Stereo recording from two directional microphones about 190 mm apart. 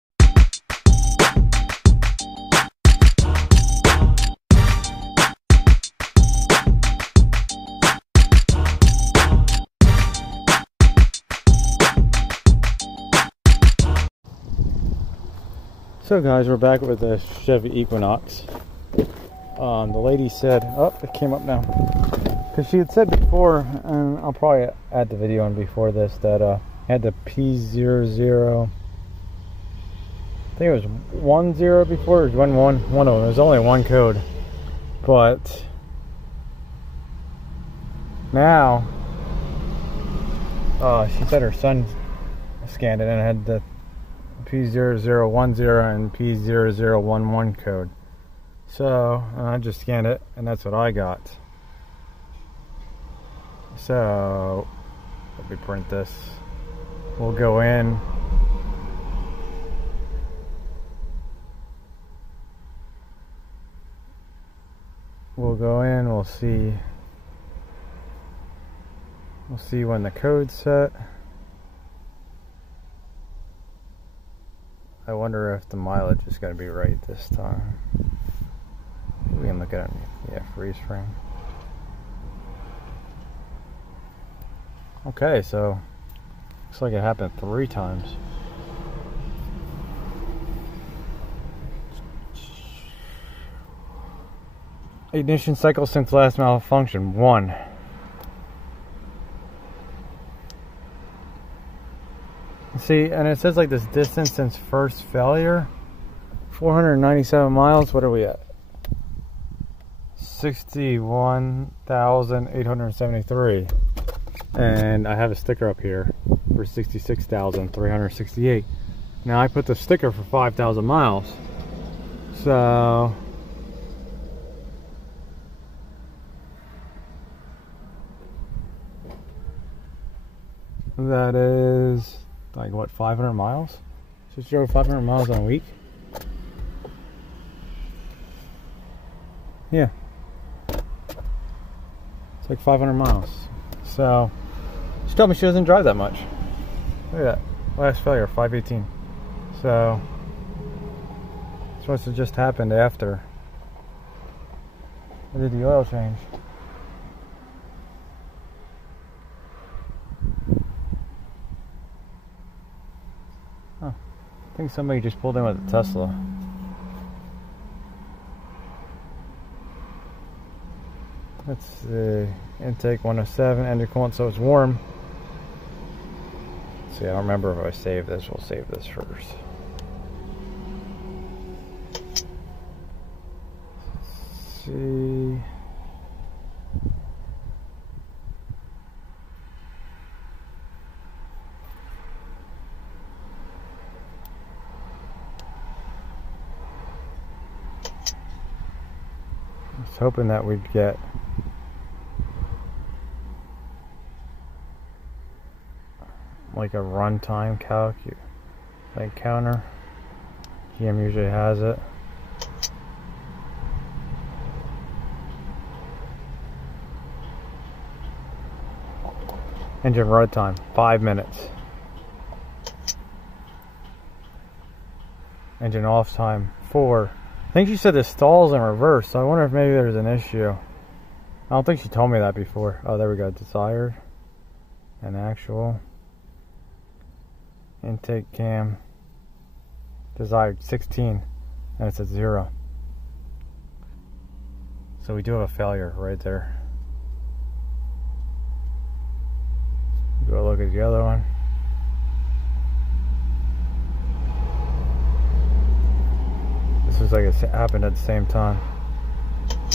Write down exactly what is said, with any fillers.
So guys, we're back with the Chevy Equinox. Um, the lady said, oh, it came up now. Because she had said before, and I'll probably add the video on before this, that uh, I had the P zero zero. I think it was one zero before, or one one, one of them. It was only one code. But now, uh, she said her son scanned it and it had the P zero zero one zero and P zero zero one one code. So I just scanned it and that's what I got. So let me print this. We'll go in. We'll go in, we'll see. We'll see when the code's set. I wonder if the mileage is going to be right this time. We can look at it. Yeah, freeze frame. Okay, so looks like it happened three times. Ignition cycle since last malfunction, one. See, and it says like this distance since first failure, four hundred ninety-seven miles. What are we at? sixty-one thousand eight hundred seventy-three. And I have a sticker up here for sixty-six thousand three hundred sixty-eight. Now I put the sticker for five thousand miles. So that is like what, five hundred miles? Just drove five hundred miles in a week? Yeah. It's like five hundred miles. So, she told me she doesn't drive that much. Look at that. Last failure, five eighteen. So, this must have just happened after I did the oil change. I think somebody just pulled in with a Tesla. That's the intake one oh seven, engine coolant, so it's warm. Let's see, I don't remember if I saved this. We'll save this first. Let's see. I was hoping that we'd get like a runtime calc, like counter. G M usually has it. Engine runtime, five minutes. Engine off time, four. I think she said the stall's in reverse, so I wonder if maybe there's an issue. I don't think she told me that before. Oh, there we go. Desired and actual. Intake cam. Desired sixteen. And it's at zero. So we do have a failure right there. Go look at the other one. This was like it happened at the same time.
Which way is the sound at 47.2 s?
15° left (ahead or behind).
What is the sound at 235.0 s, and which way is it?
Speech, 10° left (ahead or behind).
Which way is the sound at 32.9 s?
25° left (ahead or behind).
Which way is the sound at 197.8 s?
30° left (ahead or behind).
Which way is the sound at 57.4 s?
15° left (ahead or behind).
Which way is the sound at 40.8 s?
10° right (ahead or behind).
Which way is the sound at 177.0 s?
5° left (ahead or behind).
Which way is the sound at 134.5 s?
50° left (ahead or behind).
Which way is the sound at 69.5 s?
15° left (ahead or behind).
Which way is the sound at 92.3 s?
5° left (ahead or behind).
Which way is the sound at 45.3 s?
20° left (ahead or behind).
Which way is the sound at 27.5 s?
25° left (ahead or behind).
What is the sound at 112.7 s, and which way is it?
Speech, 20° left (ahead or behind).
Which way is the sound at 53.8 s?
10° left (ahead or behind).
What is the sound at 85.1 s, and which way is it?
Speech, 20° left (ahead or behind).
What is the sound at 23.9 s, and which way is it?
Speech, 15° right (ahead or behind).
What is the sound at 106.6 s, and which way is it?
Speech, 15° right (ahead or behind).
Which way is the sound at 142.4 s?
45° left (ahead or behind).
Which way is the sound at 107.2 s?
Centre (ahead or behind).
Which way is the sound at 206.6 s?
10° left (ahead or behind).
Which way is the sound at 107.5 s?
15° left (ahead or behind).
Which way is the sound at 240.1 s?
15° left (ahead or behind).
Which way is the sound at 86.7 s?
Centre (ahead or behind).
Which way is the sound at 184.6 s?
10° left (ahead or behind).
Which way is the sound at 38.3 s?
20° left (ahead or behind).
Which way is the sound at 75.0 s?
15° left (ahead or behind).